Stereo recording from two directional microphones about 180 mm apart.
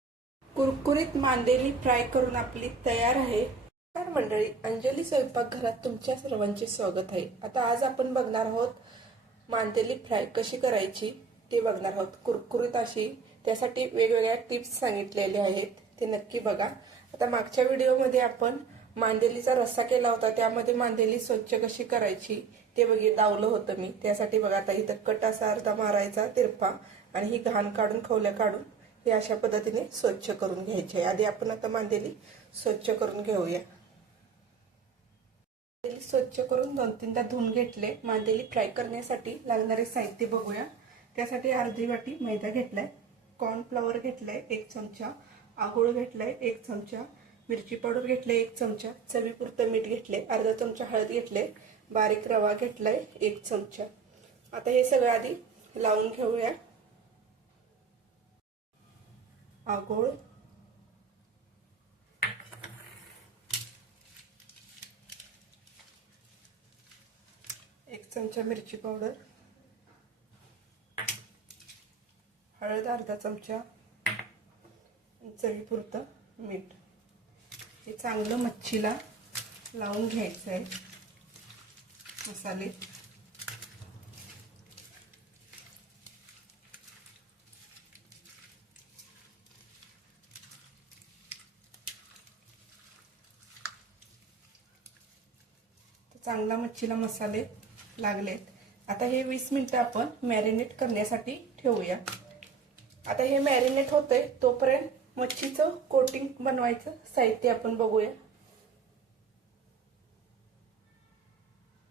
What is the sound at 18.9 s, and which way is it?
A woman's voice, 30° right (ahead or behind).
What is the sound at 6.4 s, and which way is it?
A woman's voice, 30° right (ahead or behind).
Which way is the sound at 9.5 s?
25° right (ahead or behind).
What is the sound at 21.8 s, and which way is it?
Speech, 45° right (ahead or behind).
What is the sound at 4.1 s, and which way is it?
A woman's voice, 10° right (ahead or behind).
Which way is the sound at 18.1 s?
45° right (ahead or behind).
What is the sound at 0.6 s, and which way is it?
A woman's voice, 20° right (ahead or behind).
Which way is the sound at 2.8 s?
35° right (ahead or behind).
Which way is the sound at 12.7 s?
25° right (ahead or behind).